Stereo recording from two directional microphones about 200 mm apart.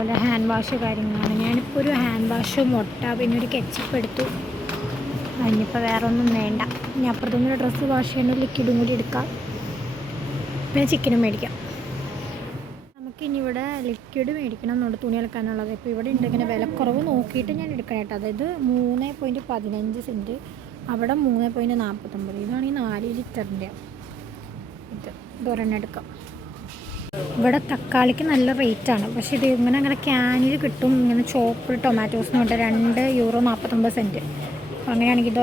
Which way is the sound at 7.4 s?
20° right (ahead or behind).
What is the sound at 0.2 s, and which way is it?
Speech, 10° right (ahead or behind).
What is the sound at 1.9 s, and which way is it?
Speech, centre (ahead or behind).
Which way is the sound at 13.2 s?
10° right (ahead or behind).